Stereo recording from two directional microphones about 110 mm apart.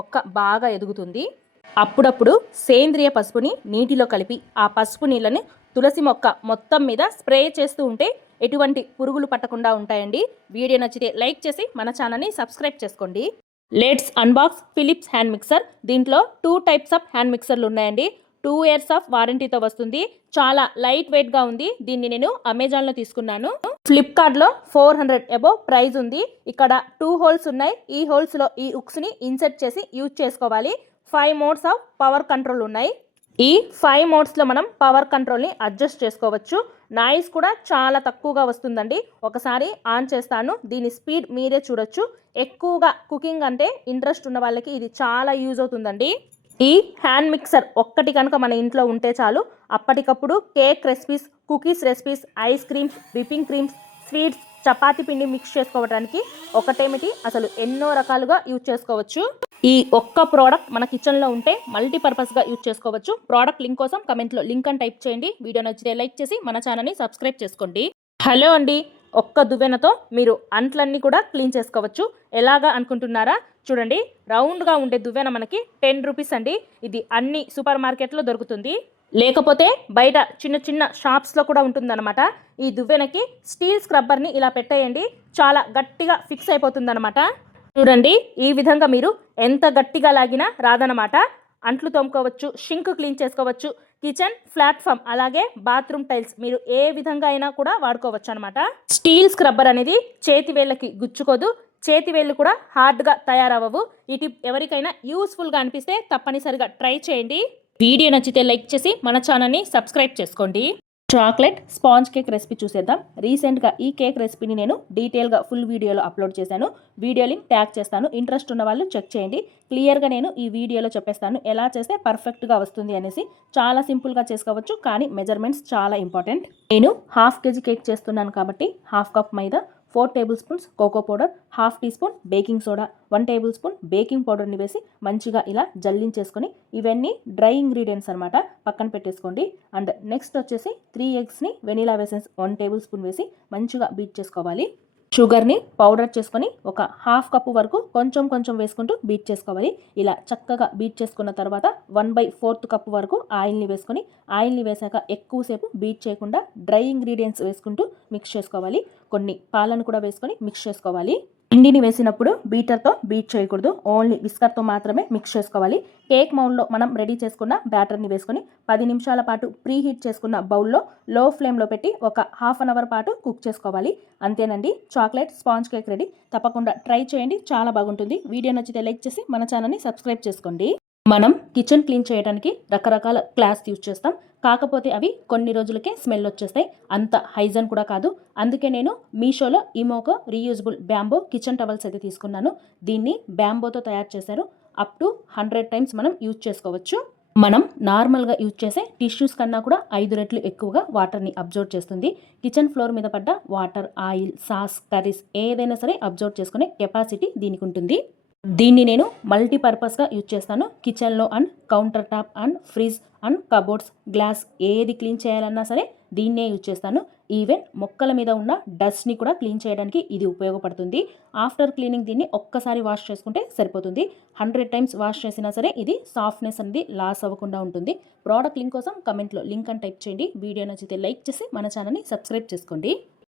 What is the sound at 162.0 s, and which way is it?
A woman's voice, 20° left (ahead or behind).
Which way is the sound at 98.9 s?
40° left (ahead or behind).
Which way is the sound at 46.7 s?
40° left (ahead or behind).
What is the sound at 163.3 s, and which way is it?
A woman's voice, 20° left (ahead or behind).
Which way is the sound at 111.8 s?
50° left (ahead or behind).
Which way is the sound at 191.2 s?
35° left (ahead or behind).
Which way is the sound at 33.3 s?
50° left (ahead or behind).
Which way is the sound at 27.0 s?
25° left (ahead or behind).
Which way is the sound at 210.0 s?
45° left (ahead or behind).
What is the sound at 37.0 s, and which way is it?
A woman's voice, 40° left (ahead or behind).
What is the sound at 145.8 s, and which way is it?
Speech, 35° left (ahead or behind).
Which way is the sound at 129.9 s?
30° left (ahead or behind).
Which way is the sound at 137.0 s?
50° left (ahead or behind).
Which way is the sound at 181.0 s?
60° left (ahead or behind).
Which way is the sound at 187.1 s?
45° left (ahead or behind).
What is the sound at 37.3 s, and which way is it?
A woman's voice, 30° left (ahead or behind).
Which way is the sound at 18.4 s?
40° left (ahead or behind).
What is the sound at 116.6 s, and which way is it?
Speech, 40° left (ahead or behind).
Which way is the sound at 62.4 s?
30° left (ahead or behind).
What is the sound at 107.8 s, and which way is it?
A woman's voice, 55° left (ahead or behind).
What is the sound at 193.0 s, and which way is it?
Speech, 60° left (ahead or behind).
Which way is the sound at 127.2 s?
30° left (ahead or behind).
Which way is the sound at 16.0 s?
40° left (ahead or behind).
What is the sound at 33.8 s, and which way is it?
A woman's voice, 35° left (ahead or behind).